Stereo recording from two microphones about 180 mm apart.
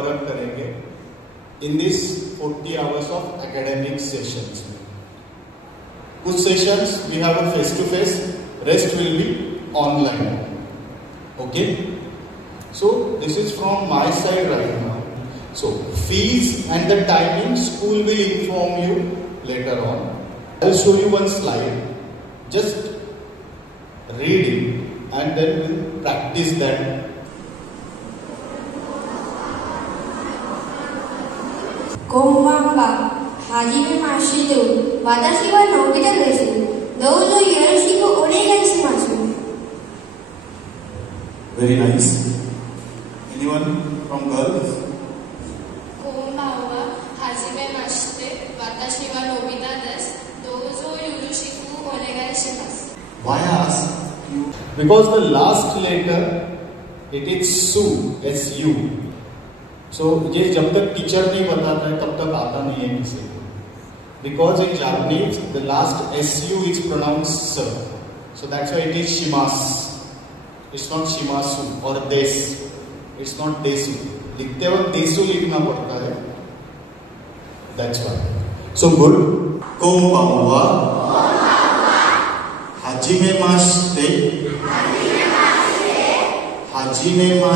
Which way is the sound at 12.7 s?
30° right (ahead or behind).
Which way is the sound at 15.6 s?
35° right (ahead or behind).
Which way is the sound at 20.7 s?
30° right (ahead or behind).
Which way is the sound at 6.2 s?
30° right (ahead or behind).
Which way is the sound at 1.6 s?
30° right (ahead or behind).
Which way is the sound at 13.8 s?
30° right (ahead or behind).